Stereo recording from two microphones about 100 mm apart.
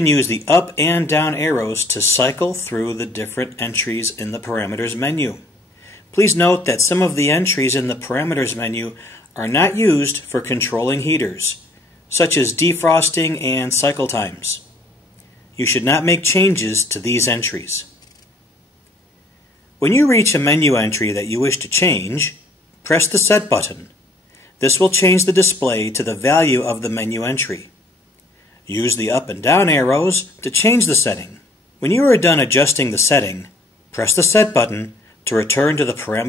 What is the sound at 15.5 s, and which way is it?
Speech, 30° left (ahead or behind).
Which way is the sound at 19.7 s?
25° left (ahead or behind).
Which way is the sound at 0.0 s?
25° left (ahead or behind).